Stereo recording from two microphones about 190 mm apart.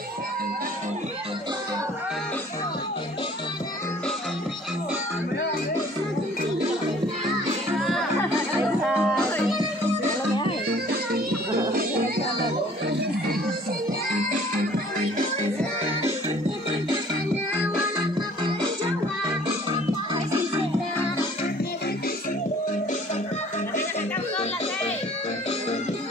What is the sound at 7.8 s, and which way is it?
Music, centre (ahead or behind).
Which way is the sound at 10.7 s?
55° right (ahead or behind).